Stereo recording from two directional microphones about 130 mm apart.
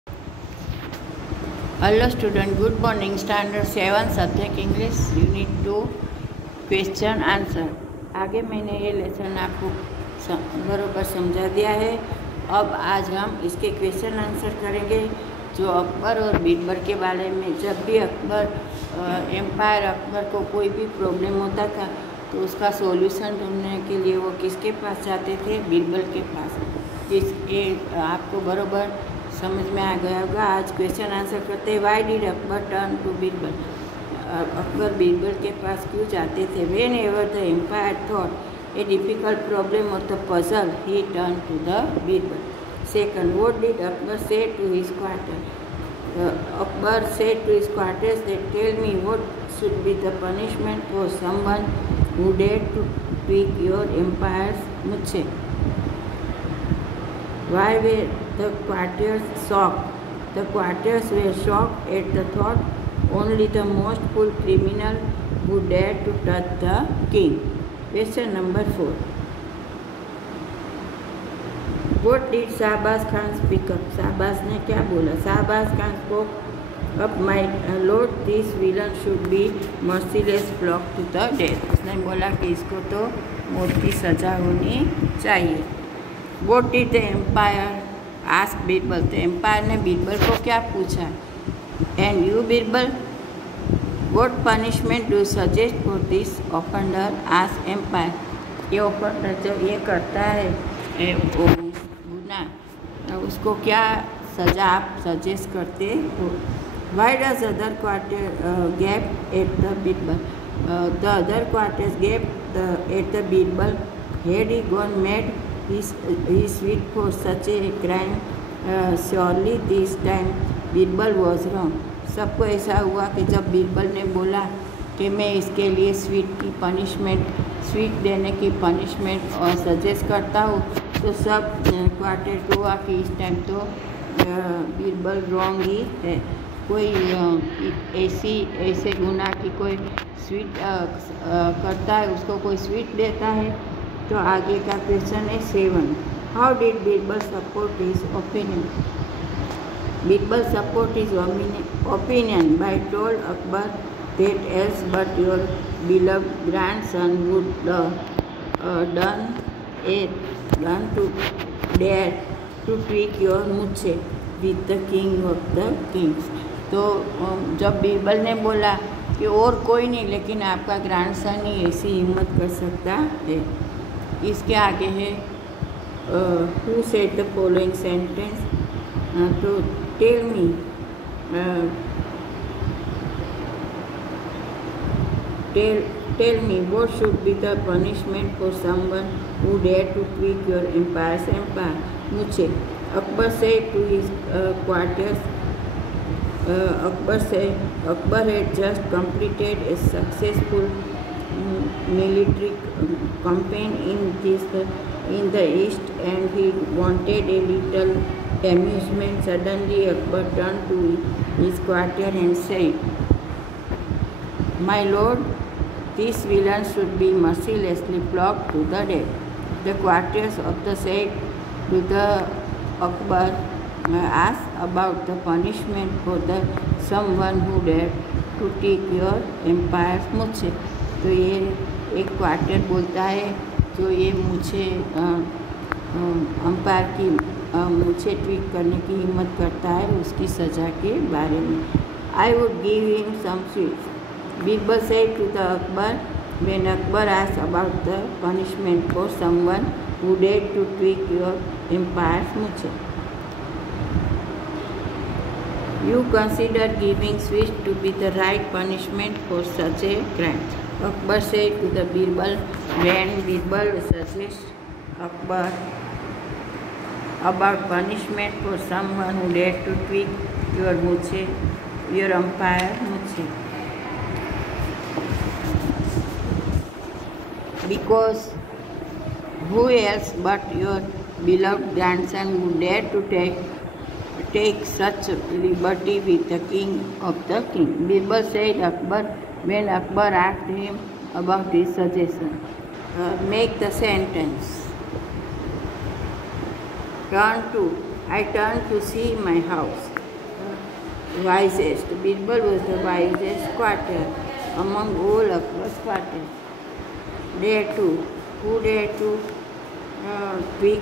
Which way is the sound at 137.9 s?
5° right (ahead or behind).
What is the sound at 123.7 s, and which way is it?
Speech, 25° right (ahead or behind).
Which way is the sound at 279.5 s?
5° right (ahead or behind).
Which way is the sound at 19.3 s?
15° right (ahead or behind).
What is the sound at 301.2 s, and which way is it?
A woman's voice, 15° right (ahead or behind).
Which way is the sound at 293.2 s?
15° right (ahead or behind).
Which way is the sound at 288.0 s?
10° right (ahead or behind).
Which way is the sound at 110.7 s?
20° right (ahead or behind).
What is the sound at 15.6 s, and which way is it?
A woman's voice, 10° right (ahead or behind).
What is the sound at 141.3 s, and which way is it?
A woman's voice, 15° right (ahead or behind).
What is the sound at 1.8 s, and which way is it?
A woman's voice, centre (ahead or behind).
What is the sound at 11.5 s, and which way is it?
A woman's voice, 10° right (ahead or behind).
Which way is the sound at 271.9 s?
Centre (ahead or behind).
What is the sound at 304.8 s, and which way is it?
A woman's voice, 15° right (ahead or behind).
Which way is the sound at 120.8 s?
20° right (ahead or behind).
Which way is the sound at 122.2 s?
10° right (ahead or behind).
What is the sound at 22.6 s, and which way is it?
A woman's voice, 5° right (ahead or behind).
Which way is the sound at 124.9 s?
15° right (ahead or behind).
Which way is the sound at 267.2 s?
Centre (ahead or behind).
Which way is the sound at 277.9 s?
35° right (ahead or behind).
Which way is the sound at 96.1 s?
5° right (ahead or behind).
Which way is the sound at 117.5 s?
25° right (ahead or behind).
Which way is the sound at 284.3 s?
5° right (ahead or behind).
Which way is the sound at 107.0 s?
25° right (ahead or behind).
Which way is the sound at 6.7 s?
Centre (ahead or behind).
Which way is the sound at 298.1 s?
5° right (ahead or behind).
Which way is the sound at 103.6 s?
15° right (ahead or behind).